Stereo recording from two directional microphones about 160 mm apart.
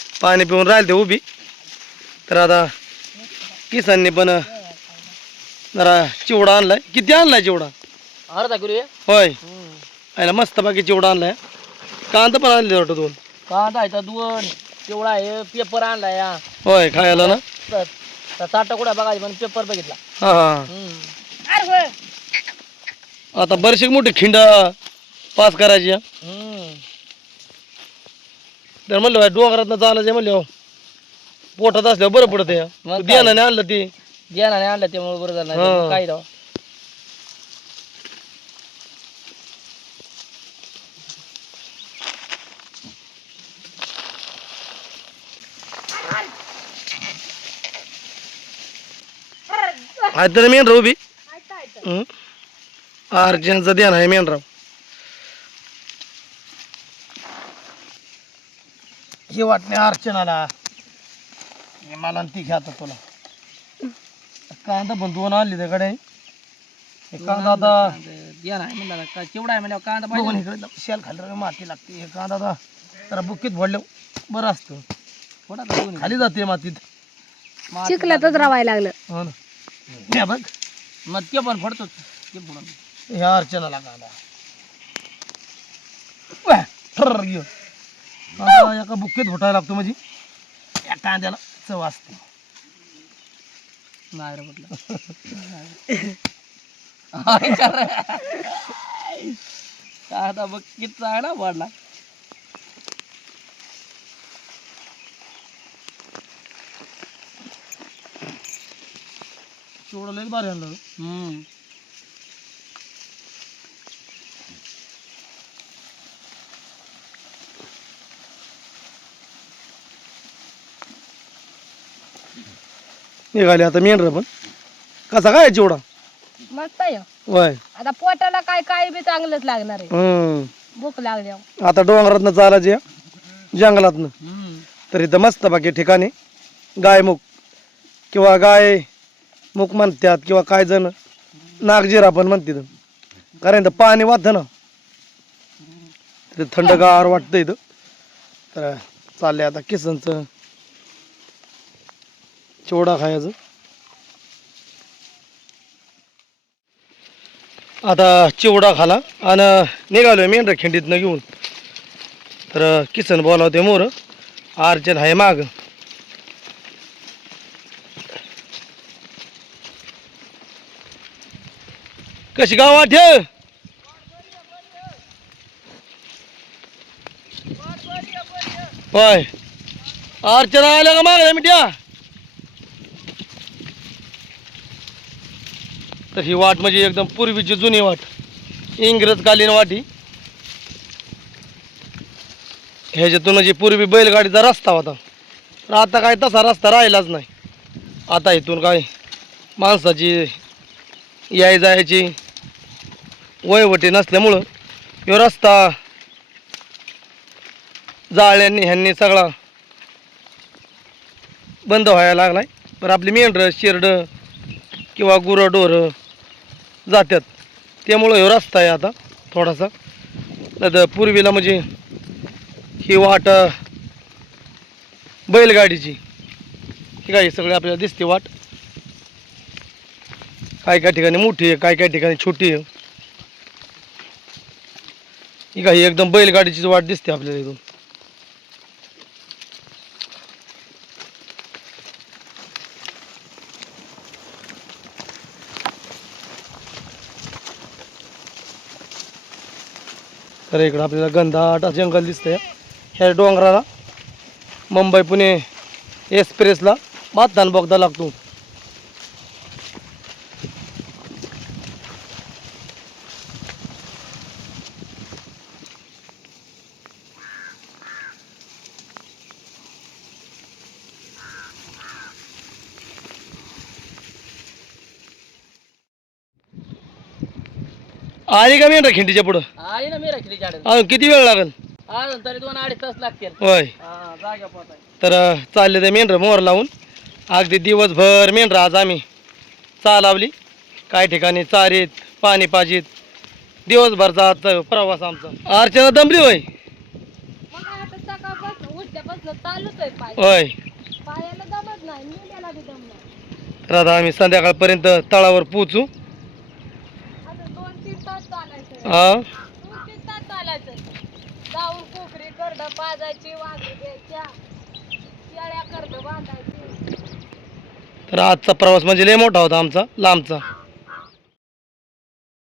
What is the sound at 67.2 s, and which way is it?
Speech, 15° left (ahead or behind).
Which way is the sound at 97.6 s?
30° right (ahead or behind).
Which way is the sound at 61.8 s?
10° left (ahead or behind).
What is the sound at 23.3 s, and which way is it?
Speech, 5° left (ahead or behind).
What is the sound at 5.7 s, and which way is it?
Speech, 5° left (ahead or behind).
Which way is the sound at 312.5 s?
20° left (ahead or behind).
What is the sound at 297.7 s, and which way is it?
Boat, 5° left (ahead or behind).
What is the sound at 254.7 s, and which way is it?
Speech, 5° left (ahead or behind).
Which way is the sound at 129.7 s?
15° left (ahead or behind).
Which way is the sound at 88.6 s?
20° left (ahead or behind).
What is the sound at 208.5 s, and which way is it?
Speech, 20° right (ahead or behind).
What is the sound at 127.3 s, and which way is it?
Speech, 25° left (ahead or behind).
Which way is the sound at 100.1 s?
25° right (ahead or behind).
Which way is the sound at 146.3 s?
10° left (ahead or behind).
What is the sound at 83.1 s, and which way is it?
Speech, 25° left (ahead or behind).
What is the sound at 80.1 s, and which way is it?
Speech, 15° left (ahead or behind).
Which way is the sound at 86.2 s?
15° left (ahead or behind).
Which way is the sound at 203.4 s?
10° right (ahead or behind).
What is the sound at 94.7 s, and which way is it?
Speech, 20° left (ahead or behind).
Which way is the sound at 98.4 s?
30° right (ahead or behind).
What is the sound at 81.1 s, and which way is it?
Speech, 15° right (ahead or behind).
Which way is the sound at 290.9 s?
Centre (ahead or behind).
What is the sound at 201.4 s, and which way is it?
A man's voice, 20° right (ahead or behind).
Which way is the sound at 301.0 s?
Centre (ahead or behind).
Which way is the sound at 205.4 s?
15° right (ahead or behind).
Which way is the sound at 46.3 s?
5° right (ahead or behind).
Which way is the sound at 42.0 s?
5° left (ahead or behind).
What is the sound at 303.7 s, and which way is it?
Speech, 5° right (ahead or behind).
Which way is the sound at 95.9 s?
5° left (ahead or behind).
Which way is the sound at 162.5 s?
5° right (ahead or behind).